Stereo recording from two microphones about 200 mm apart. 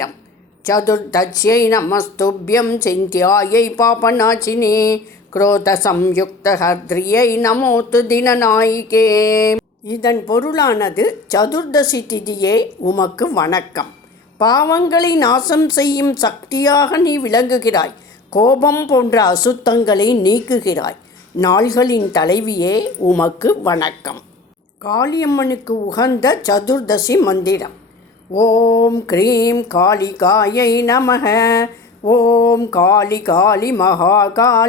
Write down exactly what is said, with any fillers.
చతుర్థస్యై నమస్తుభ్యం చింత్యాయై పాపనాశినే క్రోధ సంயுக்த ஹர்த்ரியை நமோத்து தினநாயிகே. இதன் பொருளானது, சதுர்தசி திதியே உமக்கு வணக்கம். பாவங்களை நாசம் செய்யும் சக்தியாக நீ விளங்குகிறாய். கோபம் போன்ற அசுத்தங்களை நீக்குகிறாய். நாள்களின் தலைவியே உமக்கு வணக்கம். காளியம்மனுக்கு உகந்த சதுர்தசி மந்திரம். ஓம் க்ரீம் காளிகாயை நமக. ஓம் காளி காளி மகாகாளி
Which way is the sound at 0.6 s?
15° left (ahead or behind).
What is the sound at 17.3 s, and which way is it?
A woman's voice, 20° left (ahead or behind).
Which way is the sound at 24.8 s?
20° left (ahead or behind).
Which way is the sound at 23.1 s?
10° left (ahead or behind).